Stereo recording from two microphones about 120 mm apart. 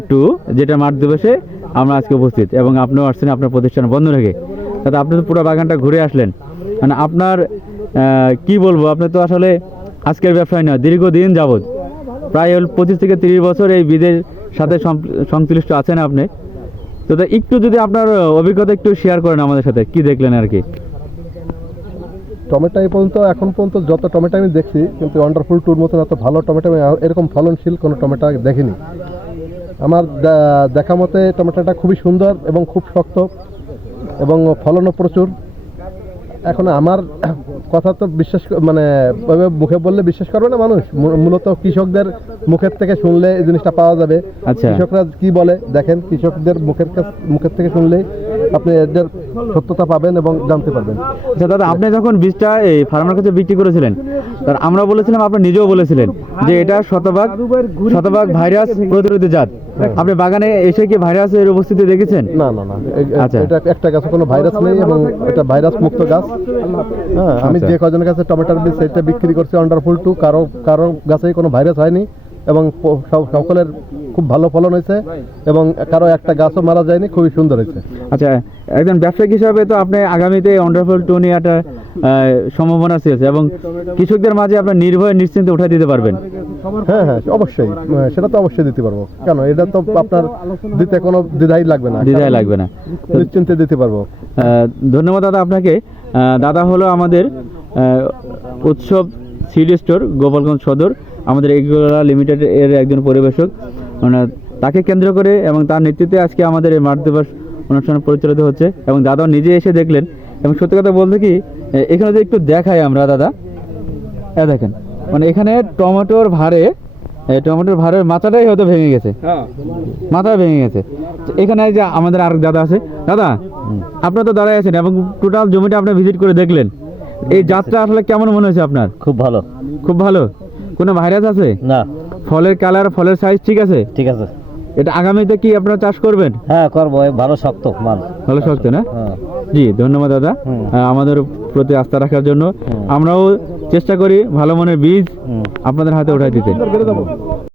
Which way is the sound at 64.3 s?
35° left (ahead or behind).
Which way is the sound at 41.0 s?
25° right (ahead or behind).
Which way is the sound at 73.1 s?
5° right (ahead or behind).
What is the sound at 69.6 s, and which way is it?
A man's voice, 25° right (ahead or behind).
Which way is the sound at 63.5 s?
10° right (ahead or behind).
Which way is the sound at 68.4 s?
35° left (ahead or behind).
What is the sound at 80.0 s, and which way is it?
Speech, 55° left (ahead or behind).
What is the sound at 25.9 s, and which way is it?
A man's voice, 10° right (ahead or behind).